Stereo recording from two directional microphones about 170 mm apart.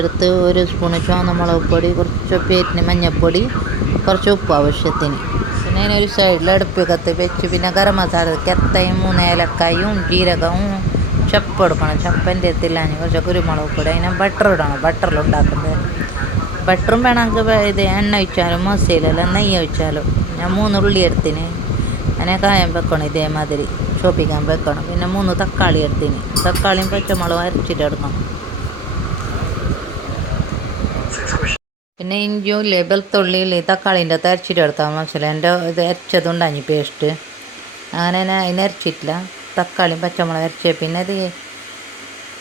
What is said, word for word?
ചേർത്ത് ഒരു സ്പൂണ് ചുവന്ന മുളക് പൊടി, കുറച്ച് പേരിന് മഞ്ഞൾപ്പൊടി, കുറച്ച് ഉപ്പ് ആവശ്യത്തിന്. പിന്നെ അതിനൊരു സൈഡിൽ അടുപ്പ് കത്ത് വെച്ച് പിന്നെ ഗരം മസാല കെത്തയും മൂന്ന് ഏലക്കായും ജീരകവും ചപ്പ് കൊടുക്കണം. ചപ്പൻ്റെ എത്തില്ലാഞ്ഞ് കുറച്ച് കുരുമുളക് പൊടി. അതിനെ ബട്ടർ ഇടണം. ബട്ടറിലുണ്ടാക്കുന്നത് ബട്ടറും വേണമെങ്കിൽ ഇത് എണ്ണ ഒഴിച്ചാലും മൊസയിലല്ല നെയ്യ് ഒഴിച്ചാലും. ഞാൻ മൂന്ന് ഉള്ളി എടുത്തിന് അതിനെ കായം വെക്കണം. ഇതേമാതിരി ചോപ്പിക്കാൻ വെക്കണം. പിന്നെ മൂന്ന് തക്കാളി എടുത്തിന്. തക്കാളിയും പച്ചമുളകും അരച്ചിട്ടെടുക്കണം. പിന്നെ ഇഞ്ചിയും ഇല്ലേ വെളുത്തുള്ളിയില്ലേ തക്കാളീൻ്റെ അകത്ത് അരച്ചിട്ടെടുത്താൽ മനസ്സിലായി. എൻ്റെ ഇത് അരച്ചതുണ്ടാഞ്ഞ് പേസ്റ്റ് അങ്ങനെ അതിനെ അരച്ചിട്ടില്ല. തക്കാളിയും പച്ചമുളകും അരച്ച പിന്നെ ഇത്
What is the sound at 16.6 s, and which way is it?
Speech, 10° right (ahead or behind).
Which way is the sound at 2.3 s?
20° right (ahead or behind).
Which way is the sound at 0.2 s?
20° right (ahead or behind).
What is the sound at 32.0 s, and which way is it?
Speech, 25° right (ahead or behind).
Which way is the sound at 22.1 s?
10° right (ahead or behind).